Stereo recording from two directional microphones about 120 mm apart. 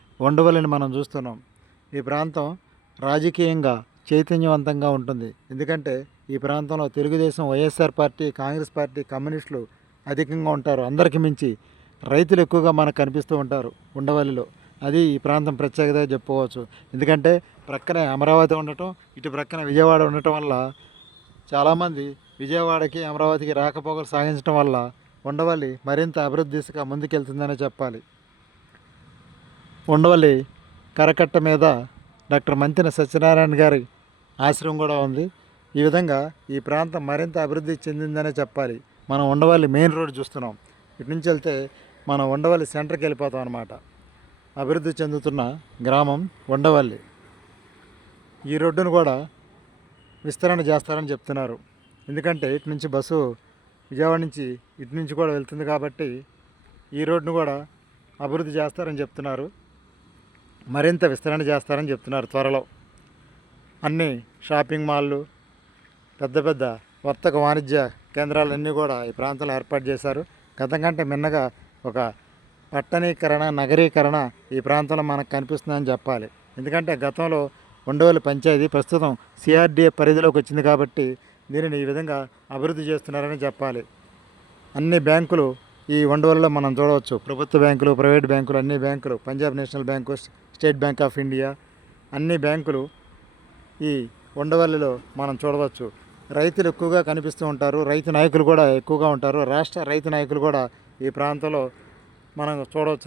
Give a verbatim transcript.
ఉండవల్లిని మనం చూస్తున్నాం. ఈ ప్రాంతం రాజకీయంగా చైతన్యవంతంగా ఉంటుంది. ఎందుకంటే ఈ ప్రాంతంలో తెలుగుదేశం, వైఎస్ఆర్ పార్టీ, కాంగ్రెస్ పార్టీ, కమ్యూనిస్టులు అధికంగా ఉంటారు. అందరికి మించి రైతులు ఎక్కువగా మనకు కనిపిస్తూ ఉంటారు ఉండవల్లిలో. అది ఈ ప్రాంతం ప్రత్యేకత చెప్పుకోవచ్చు. ఎందుకంటే ప్రక్కనే అమరావతి ఉండటం, ఇటు ప్రక్కన విజయవాడ ఉండటం వల్ల చాలామంది విజయవాడకి అమరావతికి రాకపోకలు సాగించడం వల్ల ఉండవల్లి మరింత అభివృద్ధి దిశగా ముందుకెళ్తుందనే చెప్పాలి. ఉండవల్లి కరకట్ట మీద డాక్టర్ మంతెన సత్యనారాయణ గారి ఆశ్రమం కూడా ఉంది. ఈ విధంగా ఈ ప్రాంతం మరింత అభివృద్ధి చెందిందనే చెప్పాలి. మనం ఉండవల్లి మెయిన్ రోడ్ చూస్తున్నాం. ఇటు నుంచి వెళ్తే మనం ఉండవల్లి సెంటర్కి వెళ్ళిపోతాం అన్నమాట. అభివృద్ధి చెందుతున్న గ్రామం ఉండవల్లి. ఈ రోడ్డును కూడా విస్తరణ చేస్తారని చెప్తున్నారు. ఎందుకంటే ఇటు నుంచి బస్సు విజయవాడ నుంచి ఇటు నుంచి కూడా వెళ్తుంది కాబట్టి ఈ రోడ్డును కూడా అభివృద్ధి చేస్తారని చెప్తున్నారు. మరింత విస్తరణ చేస్తారని చెప్తున్నారు త్వరలో. అన్ని షాపింగ్ మాల్లు, పెద్ద పెద్ద వర్తక వాణిజ్య కేంద్రాలన్నీ కూడా ఈ ప్రాంతంలో ఏర్పాటు చేశారు. గతం కంటే మిన్నగా ఒక పట్టణీకరణ, నగరీకరణ ఈ ప్రాంతంలో మనకు కనిపిస్తుందని చెప్పాలి. ఎందుకంటే గతంలో ఉండవల్లి పంచాయతీ ప్రస్తుతం సిఆర్డిఏ పరిధిలోకి వచ్చింది కాబట్టి దీనిని ఈ విధంగా అభివృద్ధి చేస్తున్నారని చెప్పాలి. అన్ని బ్యాంకులు ఈ ఉండవల్లిలో మనం చూడవచ్చు. ప్రభుత్వ బ్యాంకులు, ప్రైవేట్ బ్యాంకులు, అన్ని బ్యాంకులు, Punjab national bank, state bank of India, అన్ని బ్యాంకులు ఈ ఉండవల్లిలో మనం చూడవచ్చు. రైతులు ఎక్కువగా కనిపిస్తూ ఉంటారు. రైతు నాయకులు కూడా ఎక్కువగా ఉంటారు. రాష్ట్ర రైతు నాయకులు కూడా ఈ ప్రాంతంలో మనం చూడవచ్చు.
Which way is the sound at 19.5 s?
90° right.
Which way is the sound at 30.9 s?
55° right (ahead or behind).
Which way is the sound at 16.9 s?
80° right.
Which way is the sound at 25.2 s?
25° right (ahead or behind).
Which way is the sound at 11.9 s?
60° right (ahead or behind).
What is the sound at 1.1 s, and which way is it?
A man's voice, 25° right (ahead or behind).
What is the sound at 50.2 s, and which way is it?
A man's voice, 30° right (ahead or behind).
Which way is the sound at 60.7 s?
15° right (ahead or behind).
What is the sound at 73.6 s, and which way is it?
A man's voice, 60° right (ahead or behind).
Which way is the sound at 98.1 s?
90° right.